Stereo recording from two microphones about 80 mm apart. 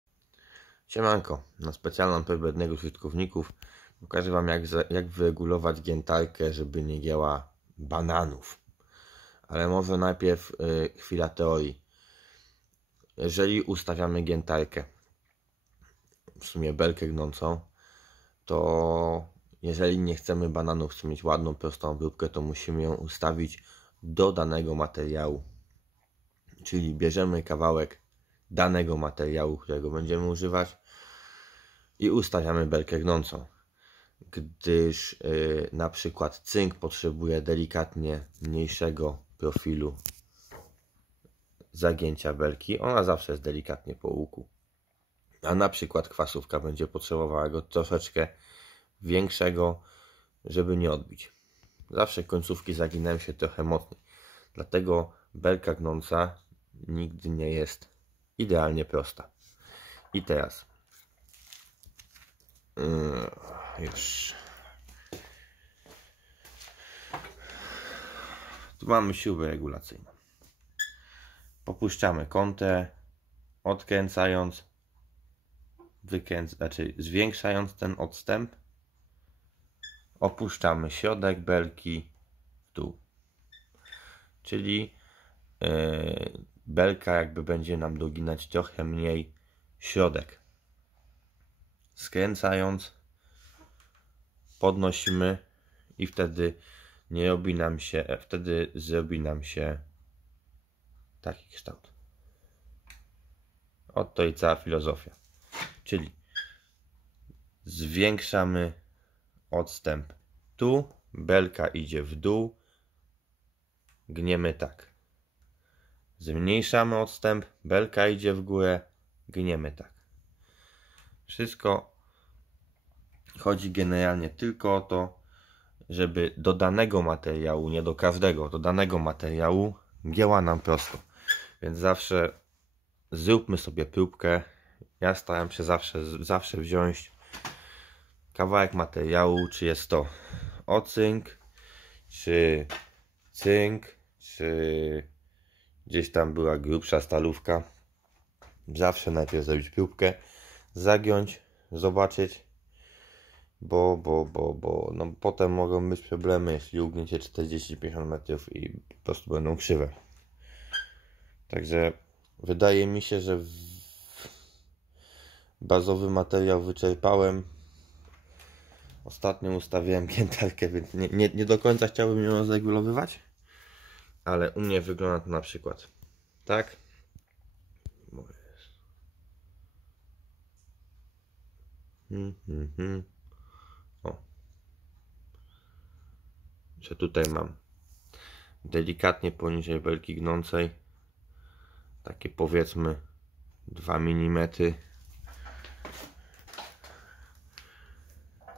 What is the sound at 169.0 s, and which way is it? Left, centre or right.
Speech, right.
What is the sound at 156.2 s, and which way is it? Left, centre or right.
Speech, right.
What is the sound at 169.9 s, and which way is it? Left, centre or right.
Speech, right.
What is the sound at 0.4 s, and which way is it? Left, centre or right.
Speech, right.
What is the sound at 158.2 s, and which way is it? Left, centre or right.
Speech, right.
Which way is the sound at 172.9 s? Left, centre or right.
Right.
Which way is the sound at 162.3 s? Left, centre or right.
Right.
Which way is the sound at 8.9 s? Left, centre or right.
Right.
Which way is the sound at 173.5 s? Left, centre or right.
Centre.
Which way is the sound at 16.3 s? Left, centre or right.
Right.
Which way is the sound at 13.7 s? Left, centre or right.
Right.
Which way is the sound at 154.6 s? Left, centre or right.
Centre.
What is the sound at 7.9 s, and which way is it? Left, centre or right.
Speech, right.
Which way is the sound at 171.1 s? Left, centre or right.
Right.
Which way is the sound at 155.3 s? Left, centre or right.
Right.